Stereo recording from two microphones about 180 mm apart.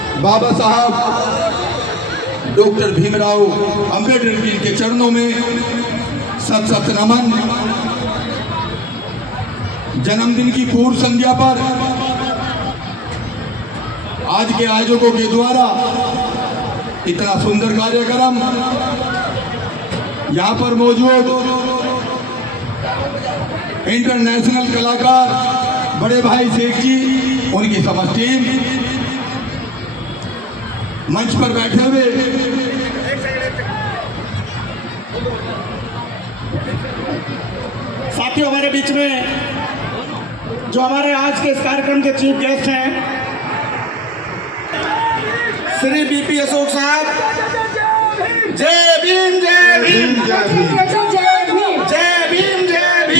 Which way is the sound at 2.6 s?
60° right (ahead or behind).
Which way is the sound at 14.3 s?
55° right (ahead or behind).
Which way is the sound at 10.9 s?
55° right (ahead or behind).